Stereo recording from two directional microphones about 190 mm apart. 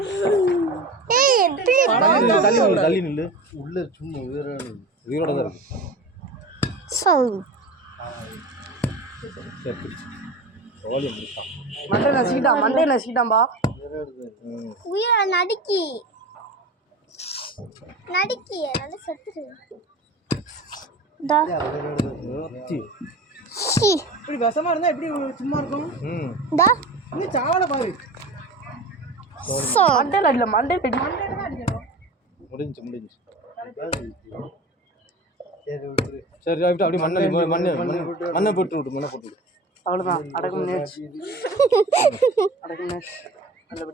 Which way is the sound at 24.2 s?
35° left (ahead or behind).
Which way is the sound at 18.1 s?
55° left (ahead or behind).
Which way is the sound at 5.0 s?
50° left (ahead or behind).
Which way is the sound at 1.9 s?
50° left (ahead or behind).